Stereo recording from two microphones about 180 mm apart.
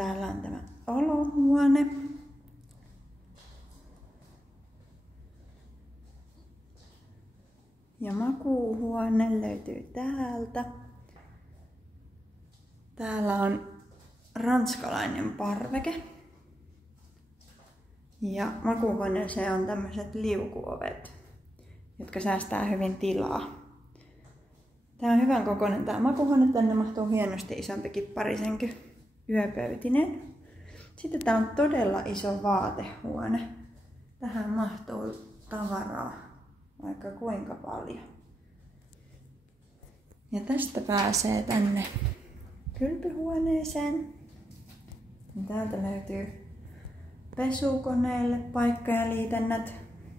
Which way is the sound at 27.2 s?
Centre (ahead or behind).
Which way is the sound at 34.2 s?
Centre (ahead or behind).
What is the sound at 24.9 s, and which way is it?
A woman's voice, centre (ahead or behind).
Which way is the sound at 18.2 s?
Centre (ahead or behind).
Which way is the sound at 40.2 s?
5° right (ahead or behind).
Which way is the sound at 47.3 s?
5° left (ahead or behind).